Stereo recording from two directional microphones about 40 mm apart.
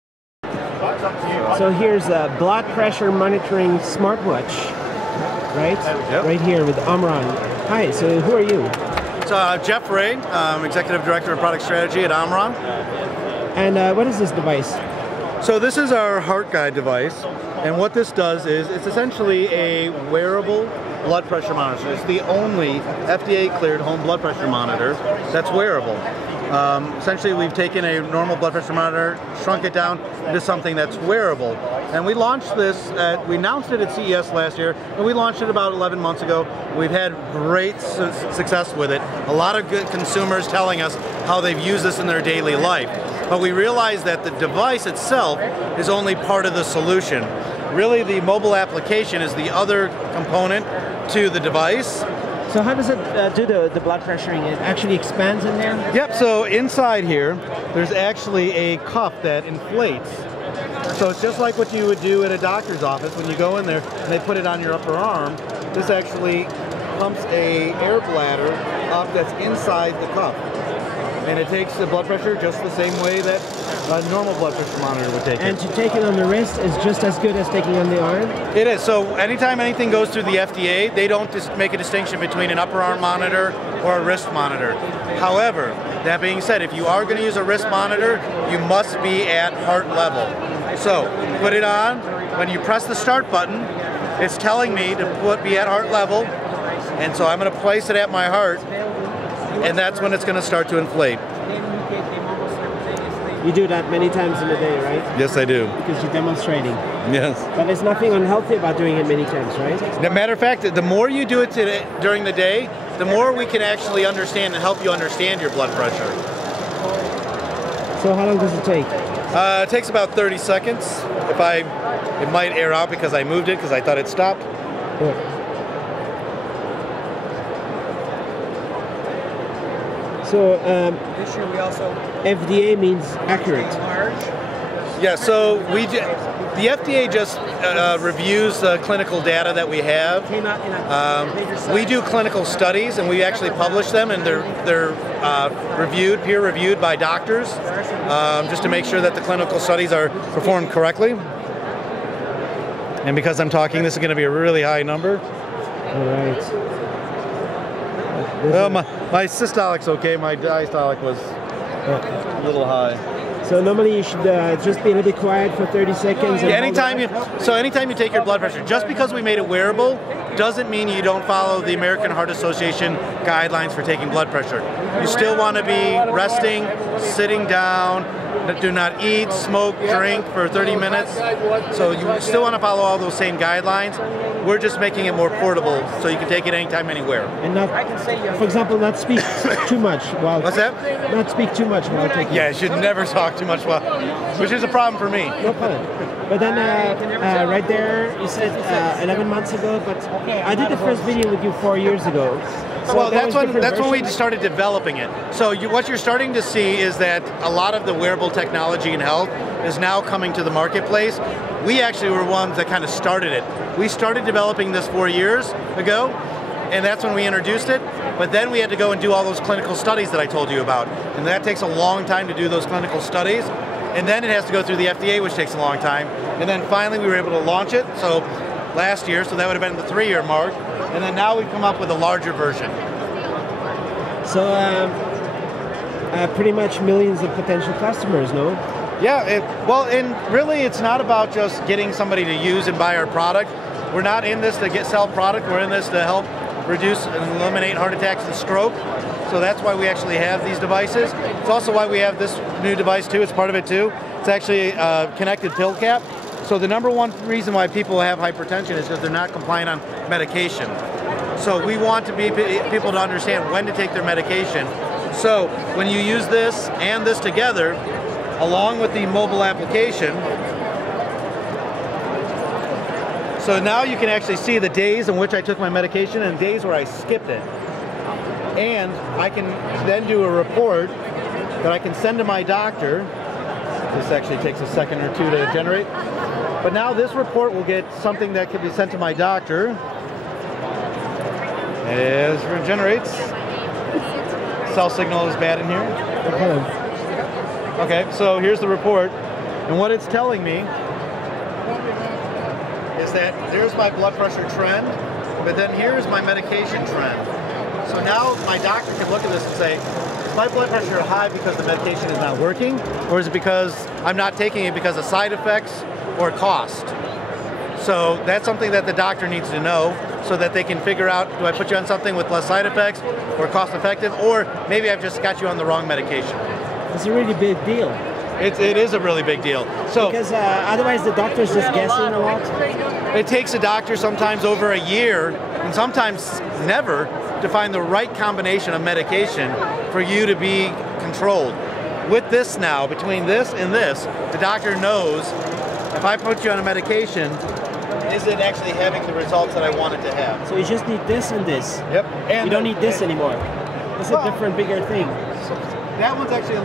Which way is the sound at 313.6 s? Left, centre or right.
Centre.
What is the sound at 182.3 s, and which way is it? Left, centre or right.
Speech, centre.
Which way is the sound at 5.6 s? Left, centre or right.
Centre.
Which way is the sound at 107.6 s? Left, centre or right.
Centre.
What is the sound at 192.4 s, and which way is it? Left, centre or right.
Speech, centre.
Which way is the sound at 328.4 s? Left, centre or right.
Centre.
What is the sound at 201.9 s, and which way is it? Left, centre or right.
Speech, right.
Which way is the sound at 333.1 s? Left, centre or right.
Centre.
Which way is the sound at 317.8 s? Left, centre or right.
Centre.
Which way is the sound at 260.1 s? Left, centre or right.
Centre.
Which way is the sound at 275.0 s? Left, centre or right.
Centre.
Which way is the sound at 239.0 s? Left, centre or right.
Centre.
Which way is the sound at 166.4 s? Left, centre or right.
Centre.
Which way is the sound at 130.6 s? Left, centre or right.
Centre.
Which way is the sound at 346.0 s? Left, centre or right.
Left.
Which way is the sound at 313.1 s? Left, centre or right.
Left.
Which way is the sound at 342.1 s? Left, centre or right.
Centre.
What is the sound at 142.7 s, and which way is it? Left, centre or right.
Speech, centre.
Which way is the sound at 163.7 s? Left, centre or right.
Centre.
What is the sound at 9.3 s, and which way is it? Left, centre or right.
Speech, centre.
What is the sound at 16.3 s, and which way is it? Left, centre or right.
Speech, right.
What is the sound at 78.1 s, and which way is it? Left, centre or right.
Speech, centre.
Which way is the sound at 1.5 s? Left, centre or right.
Centre.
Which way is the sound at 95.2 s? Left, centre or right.
Centre.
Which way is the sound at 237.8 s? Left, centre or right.
Centre.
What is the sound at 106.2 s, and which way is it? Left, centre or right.
Speech, centre.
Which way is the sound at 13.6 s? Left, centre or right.
Centre.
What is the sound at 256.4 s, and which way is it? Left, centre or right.
Speech, centre.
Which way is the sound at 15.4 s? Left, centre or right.
Centre.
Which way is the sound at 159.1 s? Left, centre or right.
Right.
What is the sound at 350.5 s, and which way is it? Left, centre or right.
Speech, centre.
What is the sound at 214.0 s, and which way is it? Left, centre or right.
Speech, centre.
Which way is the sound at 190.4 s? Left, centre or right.
Centre.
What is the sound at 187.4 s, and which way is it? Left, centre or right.
Speech, centre.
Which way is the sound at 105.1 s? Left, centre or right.
Centre.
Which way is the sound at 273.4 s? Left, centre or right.
Centre.